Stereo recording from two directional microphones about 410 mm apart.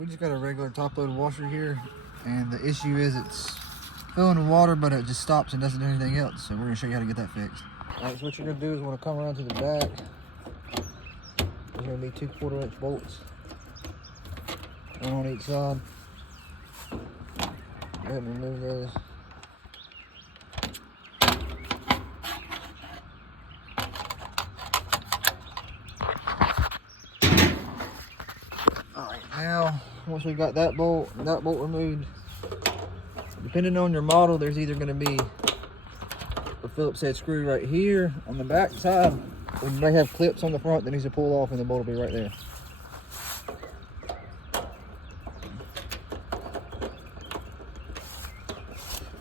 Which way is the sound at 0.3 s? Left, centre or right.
Right.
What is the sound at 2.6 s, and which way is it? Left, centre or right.
Speech, centre.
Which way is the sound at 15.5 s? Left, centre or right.
Centre.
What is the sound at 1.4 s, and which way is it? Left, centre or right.
Speech, right.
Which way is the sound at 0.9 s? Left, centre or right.
Right.